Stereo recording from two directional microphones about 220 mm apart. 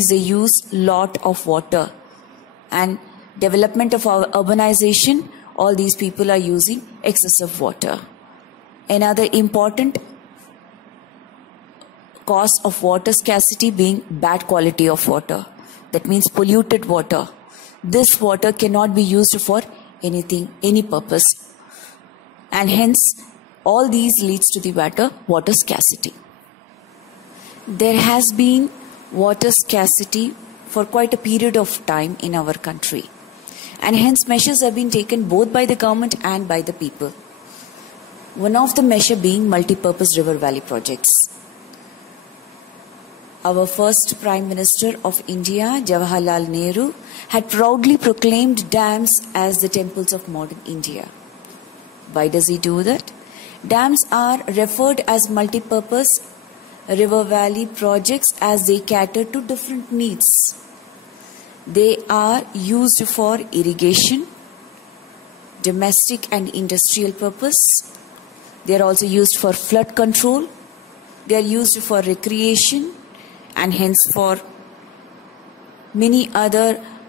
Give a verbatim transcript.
they use lot of water, and development of our urbanization, all these people are using excessive water. Another important cause of water scarcity being bad quality of water. That means polluted water. This water cannot be used for anything, any purpose, and hence all these leads to the water, water scarcity. There has been water scarcity for quite a period of time in our country, and hence measures have been taken both by the government and by the people. One of the measure being multi-purpose river valley projects. Our first Prime Minister of India, Jawaharlal Nehru, had proudly proclaimed dams as the temples of modern India. Why does he do that? Dams are referred as multi-purpose river valley projects as they cater to different needs. They are used for irrigation, domestic and industrial purpose. They are also used for flood control. They are used for recreation, and hence for many other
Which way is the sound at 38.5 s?
35° left (ahead or behind).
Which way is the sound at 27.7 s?
40° left (ahead or behind).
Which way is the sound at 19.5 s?
40° left (ahead or behind).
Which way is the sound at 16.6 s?
45° left (ahead or behind).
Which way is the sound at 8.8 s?
45° left (ahead or behind).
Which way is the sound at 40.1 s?
35° left (ahead or behind).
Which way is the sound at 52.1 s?
40° left (ahead or behind).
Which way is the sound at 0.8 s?
40° left (ahead or behind).